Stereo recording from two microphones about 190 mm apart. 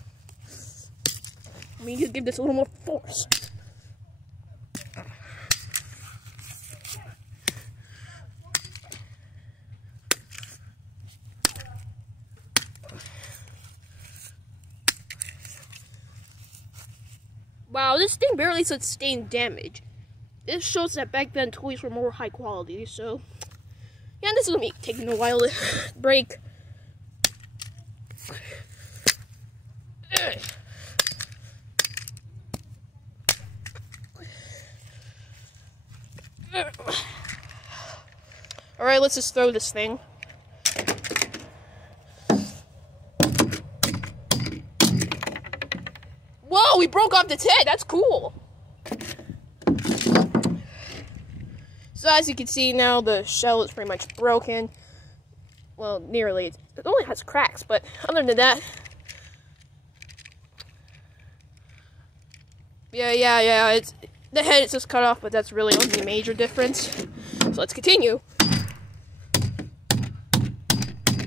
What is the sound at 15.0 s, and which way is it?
Crushing, 60° right (ahead or behind).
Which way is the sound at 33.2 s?
10° left (ahead or behind).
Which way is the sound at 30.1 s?
5° left (ahead or behind).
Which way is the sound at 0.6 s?
20° left (ahead or behind).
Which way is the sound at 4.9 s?
10° left (ahead or behind).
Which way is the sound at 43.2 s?
10° left (ahead or behind).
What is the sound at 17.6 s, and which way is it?
Speech, 5° right (ahead or behind).